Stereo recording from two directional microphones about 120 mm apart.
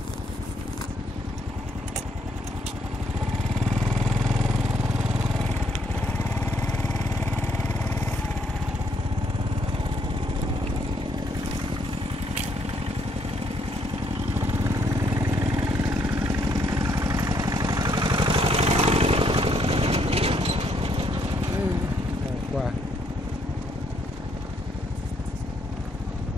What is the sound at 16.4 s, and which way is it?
Vehicle, 30° right (ahead or behind).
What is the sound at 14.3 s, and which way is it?
Vehicle, 20° right (ahead or behind).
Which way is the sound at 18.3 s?
55° right (ahead or behind).